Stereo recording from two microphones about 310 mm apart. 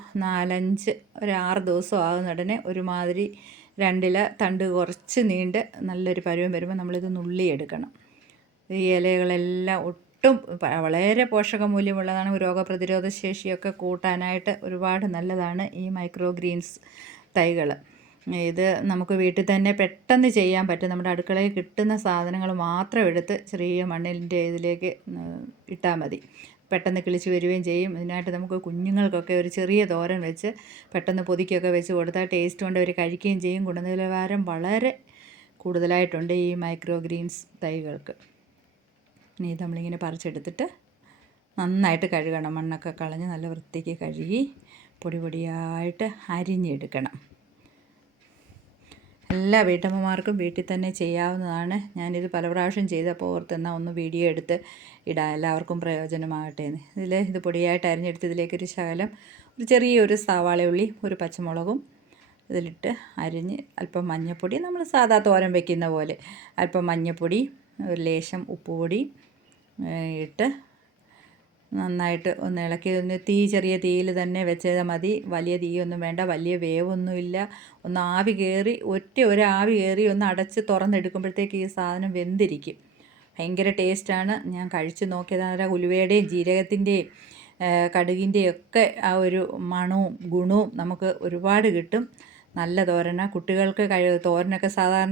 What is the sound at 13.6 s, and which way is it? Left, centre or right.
Speech, right.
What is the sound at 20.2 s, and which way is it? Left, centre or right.
A woman's voice, centre.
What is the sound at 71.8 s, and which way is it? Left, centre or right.
Speech, right.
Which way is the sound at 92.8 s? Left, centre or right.
Right.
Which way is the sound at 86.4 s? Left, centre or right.
Right.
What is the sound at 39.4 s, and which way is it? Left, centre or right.
A woman's voice, right.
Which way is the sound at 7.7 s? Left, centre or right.
Right.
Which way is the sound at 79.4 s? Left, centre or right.
Centre.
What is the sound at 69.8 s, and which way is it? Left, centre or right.
Speech, right.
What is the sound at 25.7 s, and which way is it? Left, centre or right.
A woman's voice, right.